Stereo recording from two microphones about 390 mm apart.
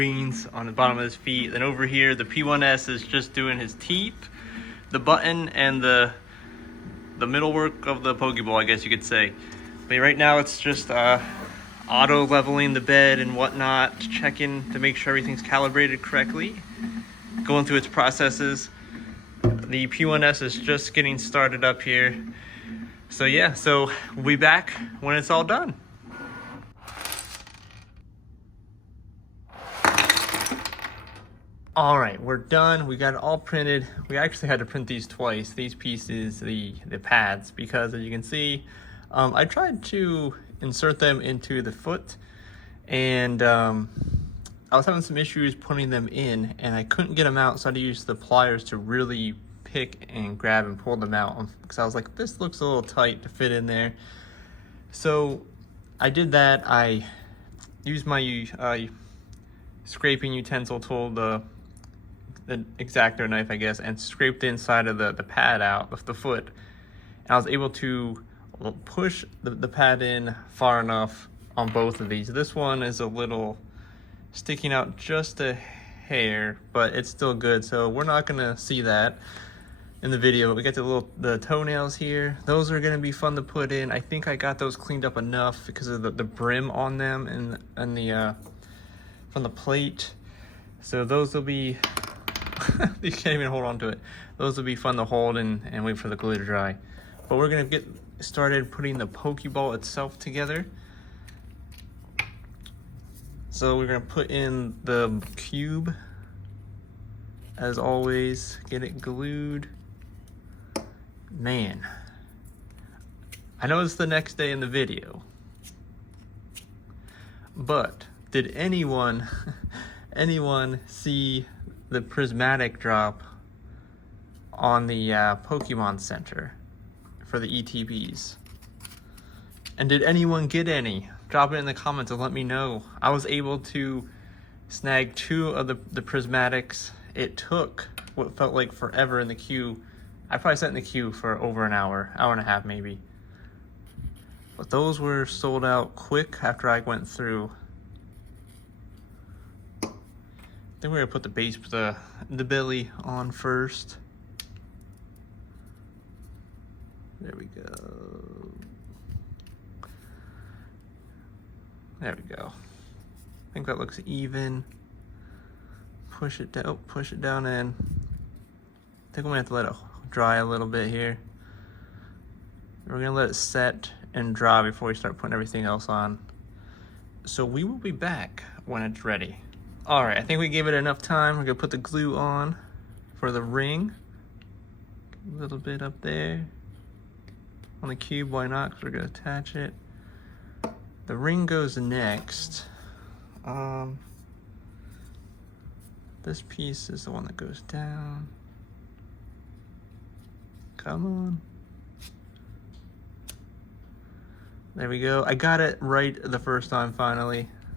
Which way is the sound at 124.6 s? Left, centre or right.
Centre.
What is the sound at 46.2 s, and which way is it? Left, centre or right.
Speech, centre.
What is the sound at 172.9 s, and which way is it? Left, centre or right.
Speech, centre.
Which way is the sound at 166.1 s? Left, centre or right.
Centre.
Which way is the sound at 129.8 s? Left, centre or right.
Centre.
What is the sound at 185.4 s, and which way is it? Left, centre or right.
Speech, centre.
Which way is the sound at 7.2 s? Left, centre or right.
Centre.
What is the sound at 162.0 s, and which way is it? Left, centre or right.
Speech, centre.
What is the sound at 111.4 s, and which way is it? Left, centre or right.
Speech, centre.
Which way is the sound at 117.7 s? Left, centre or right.
Centre.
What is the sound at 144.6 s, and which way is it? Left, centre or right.
Speech, centre.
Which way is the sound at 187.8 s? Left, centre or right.
Centre.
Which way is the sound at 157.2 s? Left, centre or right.
Centre.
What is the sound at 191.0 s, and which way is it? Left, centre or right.
Speech, centre.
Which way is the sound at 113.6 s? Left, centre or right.
Centre.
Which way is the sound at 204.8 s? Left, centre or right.
Centre.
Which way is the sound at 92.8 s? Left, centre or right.
Centre.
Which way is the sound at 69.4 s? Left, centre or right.
Centre.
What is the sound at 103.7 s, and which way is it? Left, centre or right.
Speech, left.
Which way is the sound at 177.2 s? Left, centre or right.
Centre.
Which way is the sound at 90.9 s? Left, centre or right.
Centre.